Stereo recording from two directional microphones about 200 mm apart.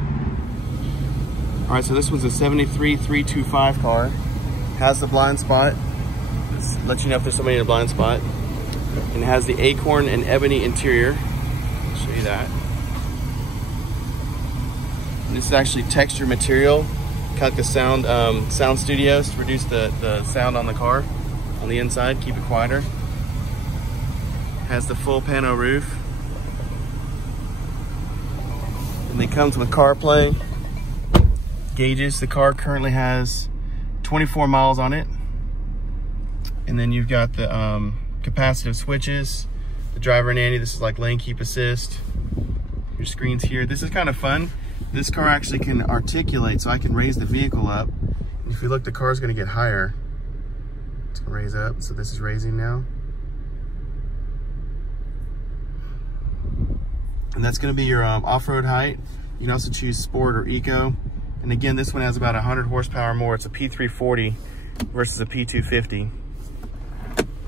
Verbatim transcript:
All right, so this was a seventy-three three two five car. Has the blind spot. Let's let you know if there's somebody in a blind spot. And it has the acorn and ebony interior. I'll show you that. And this is actually textured material, kind of like a sound um, sound studios to reduce the, the sound on the car on the inside, keep it quieter. Has the full pano roof. And it comes with CarPlay. Gauges. The car currently has twenty-four miles on it. And then you've got the um, capacitive switches, the driver and Andy. This is like lane keep assist. Your screens here. This is kind of fun. This car actually can articulate, so I can raise the vehicle up. And if you look, the car's going to get higher. It's going to raise up. So this is raising now. And that's going to be your um, off-road height. You can also choose Sport or Eco. And again, this one has about one hundred horsepower more. It's a P three forty versus a P two fifty.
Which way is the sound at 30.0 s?
30° left (ahead or behind).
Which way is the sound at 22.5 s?
Centre (ahead or behind).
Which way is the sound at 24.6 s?
Centre (ahead or behind).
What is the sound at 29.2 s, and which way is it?
Speech, 15° left (ahead or behind).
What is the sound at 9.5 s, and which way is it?
Speech, 5° left (ahead or behind).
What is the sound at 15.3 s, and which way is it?
Speech, 5° left (ahead or behind).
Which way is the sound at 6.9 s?
10° left (ahead or behind).